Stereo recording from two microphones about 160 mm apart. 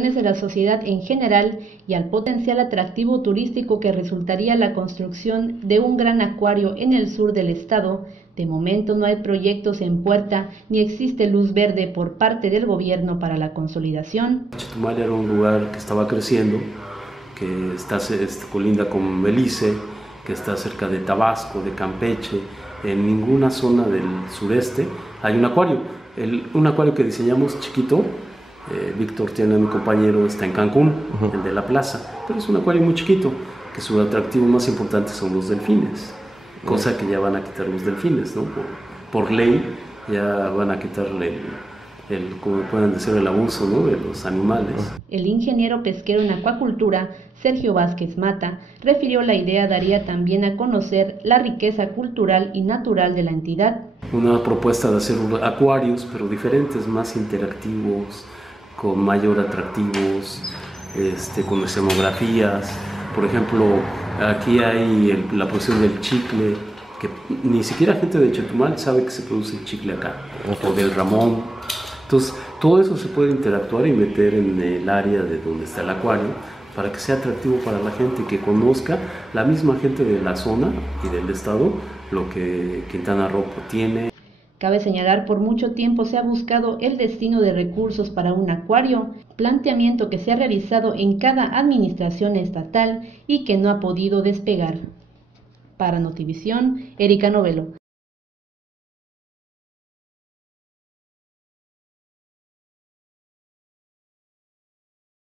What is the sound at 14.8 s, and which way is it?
Speech, centre (ahead or behind).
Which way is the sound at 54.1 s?
Centre (ahead or behind).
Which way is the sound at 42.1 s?
Centre (ahead or behind).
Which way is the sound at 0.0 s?
55° right (ahead or behind).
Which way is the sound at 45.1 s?
55° right (ahead or behind).